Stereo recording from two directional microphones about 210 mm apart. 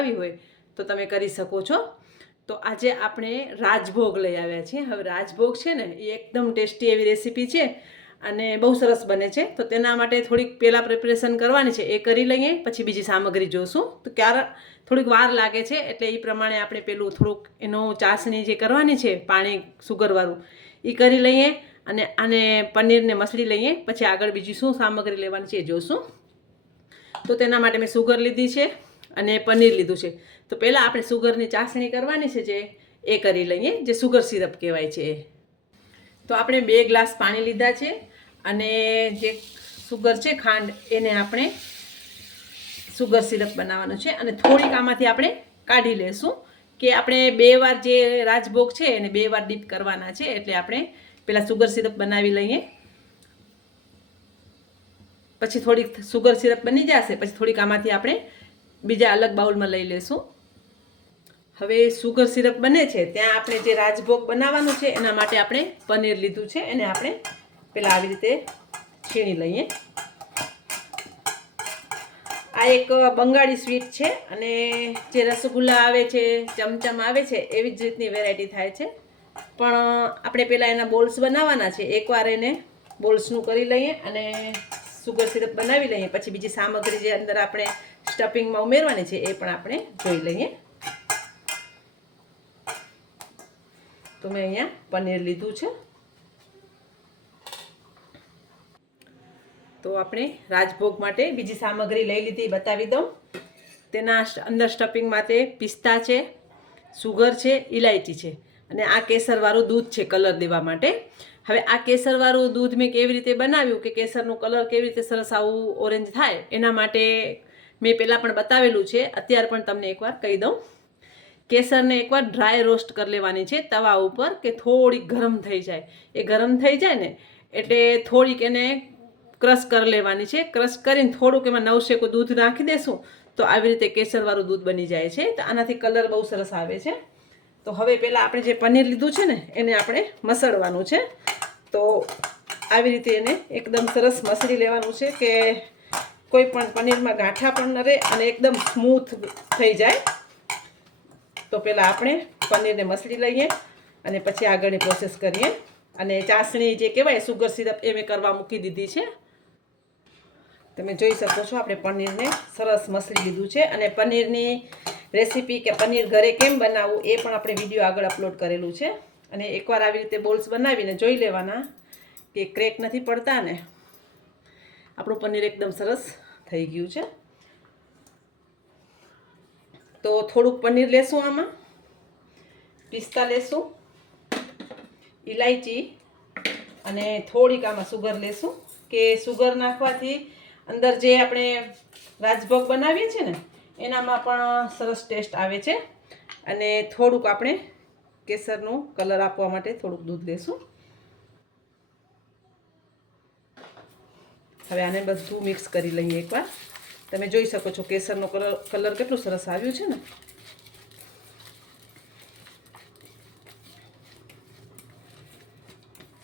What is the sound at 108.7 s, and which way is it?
A woman's voice, 55° left (ahead or behind).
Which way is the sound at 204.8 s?
45° left (ahead or behind).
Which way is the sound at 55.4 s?
55° left (ahead or behind).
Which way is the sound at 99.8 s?
50° left (ahead or behind).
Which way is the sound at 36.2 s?
55° left (ahead or behind).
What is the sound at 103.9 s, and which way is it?
Speech, 60° left (ahead or behind).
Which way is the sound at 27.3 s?
60° left (ahead or behind).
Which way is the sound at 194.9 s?
25° left (ahead or behind).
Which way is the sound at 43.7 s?
60° left (ahead or behind).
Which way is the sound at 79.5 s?
55° left (ahead or behind).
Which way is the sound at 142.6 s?
40° left (ahead or behind).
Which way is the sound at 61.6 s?
45° left (ahead or behind).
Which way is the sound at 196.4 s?
50° left (ahead or behind).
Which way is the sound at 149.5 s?
35° left (ahead or behind).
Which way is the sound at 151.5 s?
35° left (ahead or behind).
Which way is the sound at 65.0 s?
55° left (ahead or behind).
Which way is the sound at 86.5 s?
45° left (ahead or behind).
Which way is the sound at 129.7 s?
60° left (ahead or behind).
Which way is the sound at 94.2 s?
40° left (ahead or behind).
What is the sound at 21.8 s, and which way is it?
Speech, 60° left (ahead or behind).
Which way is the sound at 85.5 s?
40° left (ahead or behind).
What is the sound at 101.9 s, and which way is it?
Speech, 30° left (ahead or behind).